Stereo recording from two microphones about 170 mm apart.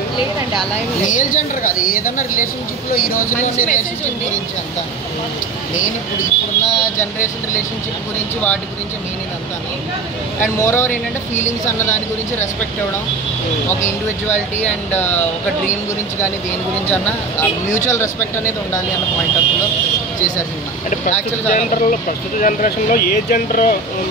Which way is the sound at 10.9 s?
50° left (ahead or behind).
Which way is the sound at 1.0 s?
50° left (ahead or behind).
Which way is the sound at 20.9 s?
45° left (ahead or behind).